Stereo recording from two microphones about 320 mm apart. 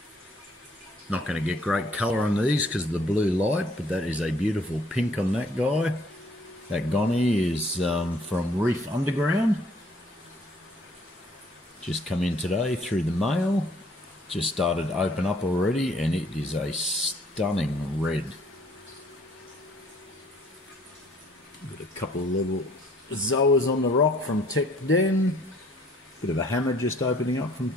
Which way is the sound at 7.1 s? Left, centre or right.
Left.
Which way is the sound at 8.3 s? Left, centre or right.
Centre.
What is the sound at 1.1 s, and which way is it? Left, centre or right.
Speech, centre.